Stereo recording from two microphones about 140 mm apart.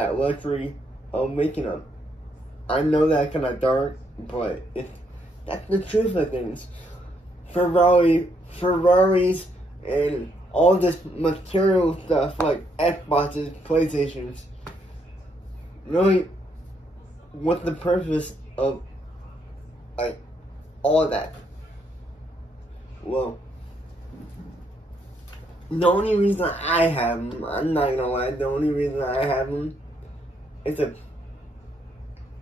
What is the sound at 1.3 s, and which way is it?
Speech, 40° left (ahead or behind).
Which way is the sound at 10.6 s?
40° left (ahead or behind).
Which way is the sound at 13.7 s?
65° left (ahead or behind).